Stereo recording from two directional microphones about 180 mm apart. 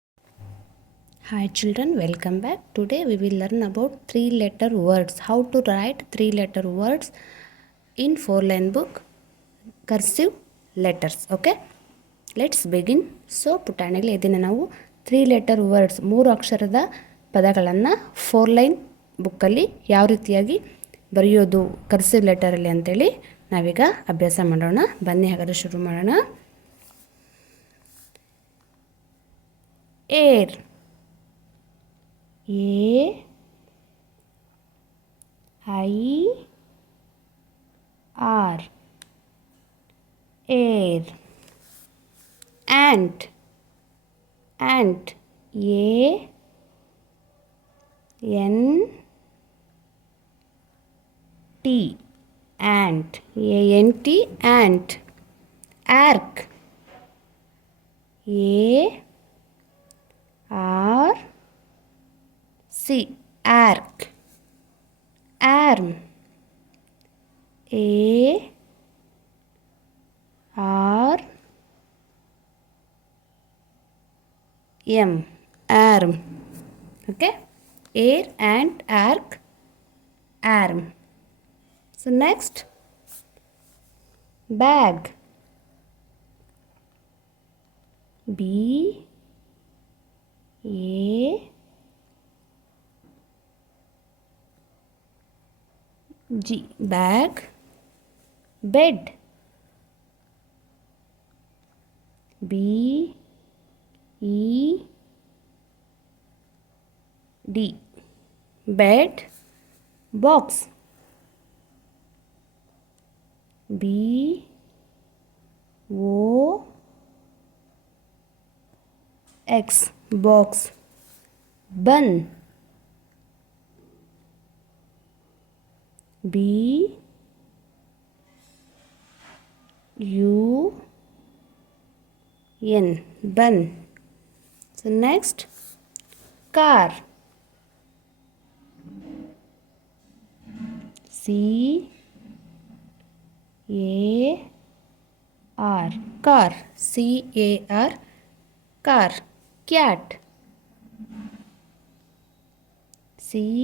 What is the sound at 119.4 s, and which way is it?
A woman's voice, 40° right (ahead or behind).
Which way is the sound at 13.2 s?
45° right (ahead or behind).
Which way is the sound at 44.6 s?
40° right (ahead or behind).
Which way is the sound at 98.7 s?
40° right (ahead or behind).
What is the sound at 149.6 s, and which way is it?
A woman's voice, 45° right (ahead or behind).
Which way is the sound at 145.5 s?
40° right (ahead or behind).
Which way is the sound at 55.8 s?
45° right (ahead or behind).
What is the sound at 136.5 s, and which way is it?
A woman's voice, 45° right (ahead or behind).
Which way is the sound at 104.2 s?
35° right (ahead or behind).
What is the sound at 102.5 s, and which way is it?
Speech, 40° right (ahead or behind).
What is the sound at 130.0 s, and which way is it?
Speech, 40° right (ahead or behind).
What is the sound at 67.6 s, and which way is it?
A woman's voice, 45° right (ahead or behind).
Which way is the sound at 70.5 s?
45° right (ahead or behind).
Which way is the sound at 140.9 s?
35° right (ahead or behind).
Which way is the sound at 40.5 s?
40° right (ahead or behind).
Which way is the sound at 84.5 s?
45° right (ahead or behind).